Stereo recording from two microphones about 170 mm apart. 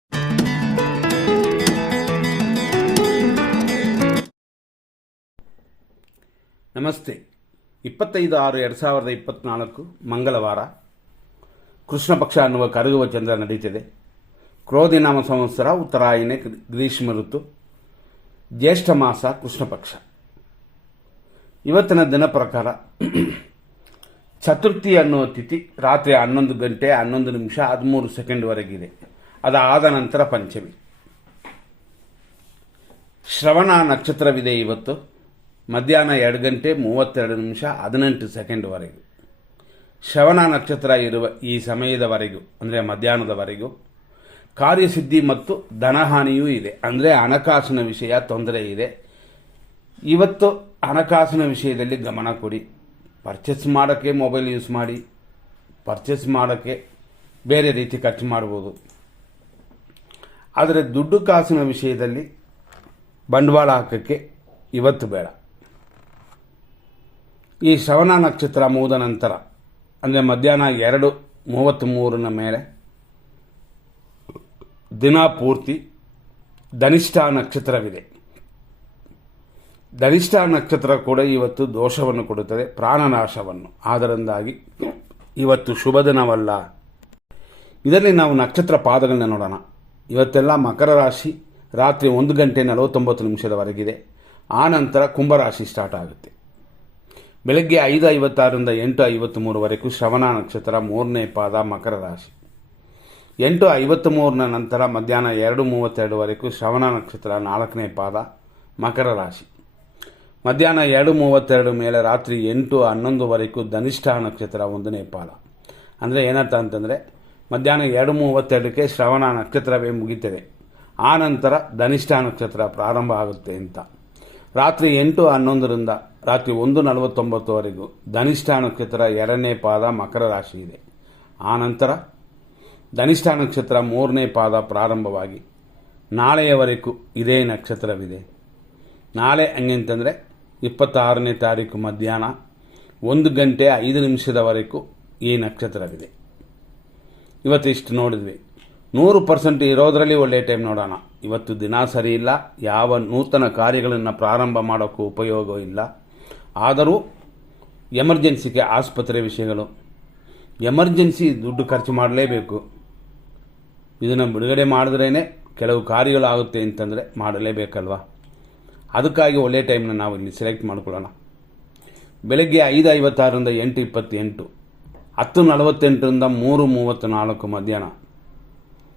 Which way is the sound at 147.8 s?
25° right (ahead or behind).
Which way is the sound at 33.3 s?
15° right (ahead or behind).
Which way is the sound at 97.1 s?
25° right (ahead or behind).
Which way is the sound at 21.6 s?
15° right (ahead or behind).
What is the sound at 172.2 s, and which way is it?
Speech, 20° right (ahead or behind).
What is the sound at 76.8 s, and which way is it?
Speech, 25° right (ahead or behind).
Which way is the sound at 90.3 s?
25° right (ahead or behind).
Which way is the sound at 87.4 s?
20° right (ahead or behind).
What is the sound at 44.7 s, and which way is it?
A man's voice, 20° right (ahead or behind).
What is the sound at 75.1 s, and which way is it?
Speech, 25° right (ahead or behind).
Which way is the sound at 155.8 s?
30° right (ahead or behind).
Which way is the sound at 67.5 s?
25° right (ahead or behind).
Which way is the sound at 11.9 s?
20° right (ahead or behind).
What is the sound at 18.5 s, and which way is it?
Speech, 20° right (ahead or behind).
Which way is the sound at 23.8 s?
15° right (ahead or behind).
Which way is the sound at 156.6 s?
25° right (ahead or behind).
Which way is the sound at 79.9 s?
25° right (ahead or behind).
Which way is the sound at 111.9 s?
20° right (ahead or behind).